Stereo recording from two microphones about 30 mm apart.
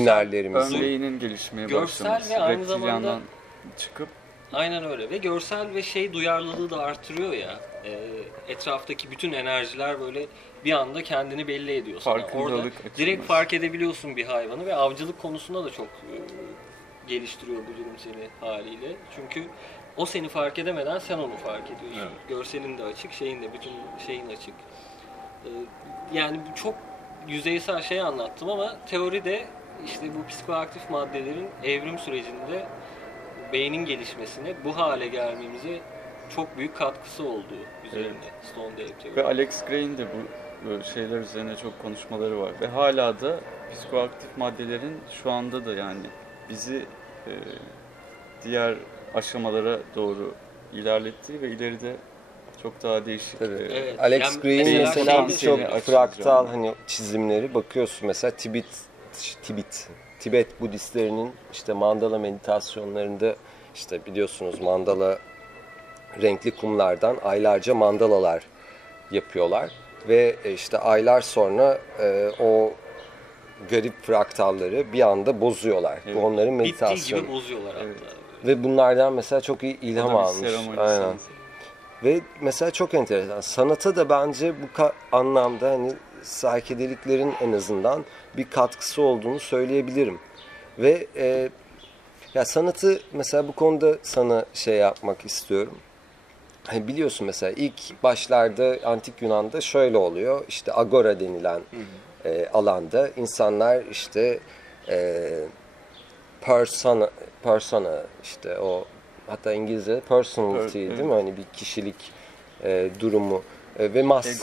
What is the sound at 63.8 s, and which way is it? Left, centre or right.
Speech, centre.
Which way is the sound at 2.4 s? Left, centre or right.
Right.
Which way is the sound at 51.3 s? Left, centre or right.
Right.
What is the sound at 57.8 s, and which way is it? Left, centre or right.
Speech, centre.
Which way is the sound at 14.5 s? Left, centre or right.
Centre.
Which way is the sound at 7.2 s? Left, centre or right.
Centre.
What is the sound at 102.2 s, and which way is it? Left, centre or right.
Speech, centre.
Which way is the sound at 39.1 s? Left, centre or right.
Right.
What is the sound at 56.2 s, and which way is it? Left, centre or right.
Speech, right.